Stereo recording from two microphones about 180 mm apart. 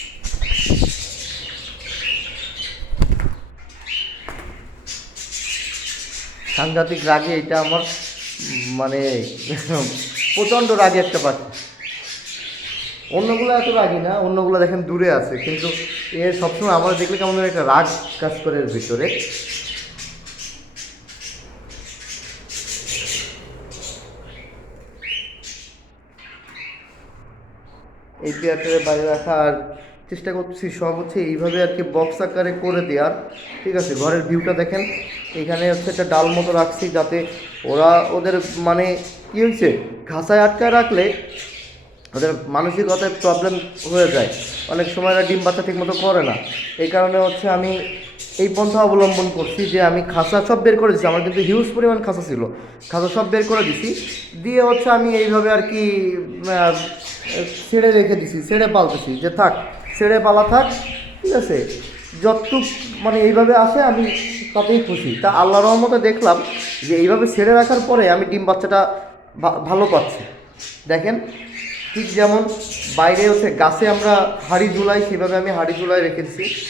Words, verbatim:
সাংঘাতিক রাগে, এটা আমার মানে প্রচণ্ড রাগে একটা পাখি। অন্যগুলো এত রাগি না, অন্যগুলো দেখেন দূরে আছে, কিন্তু এ সবসময় আমরা দেখলে কেমন একটা রাগ কাজ করে এর ভিতরে। এই পেয়ারটারে বাইরে রাখা, আর চেষ্টা করতেছি সব হচ্ছে এইভাবে আর কি বক্স আকারে করে দেওয়ার। ঠিক আছে, ঘরের ভিউটা দেখেন, এখানে হচ্ছে একটা ডাল মতো রাখছি যাতে ওরা ওদের মানে কী হয়েছে ঘাসায় আটকায় রাখলে ওদের মানসিকতায় প্রবলেম হয়ে যায়, অনেক সময় ডিম বাচ্চা ঠিক মতো করে না। এই কারণে হচ্ছে আমি এই পন্থা অবলম্বন করছি যে আমি খাসা সব বের করে দিচ্ছি। আমার কিন্তু হিউজ পরিমাণ খাসা ছিল, খাসা সব বের করে দিছি, দিয়ে হচ্ছে আমি এইভাবে আর কি ছেড়ে রেখে দিছি, ছেড়ে পালতেছি যে থাক, ছেড়ে পালা থাক। ঠিক আছে, যতটুক মানে এইভাবে আসে আমি তাতেই খুশি। তা আল্লাহ রহমতে দেখলাম যে এইভাবে ছেড়ে রাখার পরে আমি ডিম বাচ্চাটা ভালো পাচ্ছি। দেখেন, ঠিক যেমন বাইরে হচ্ছে গাছে আমরা হাড়ি ঝুলাই, সেভাবে আমি হাড়ি ঝুলাই রেখেছি।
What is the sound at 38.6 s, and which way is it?
Speech, centre (ahead or behind).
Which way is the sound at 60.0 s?
15° right (ahead or behind).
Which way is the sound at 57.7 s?
30° right (ahead or behind).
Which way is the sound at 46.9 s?
10° left (ahead or behind).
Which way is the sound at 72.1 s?
5° right (ahead or behind).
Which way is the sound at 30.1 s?
5° right (ahead or behind).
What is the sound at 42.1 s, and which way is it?
Speech, centre (ahead or behind).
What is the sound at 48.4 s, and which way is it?
A man's voice, 5° right (ahead or behind).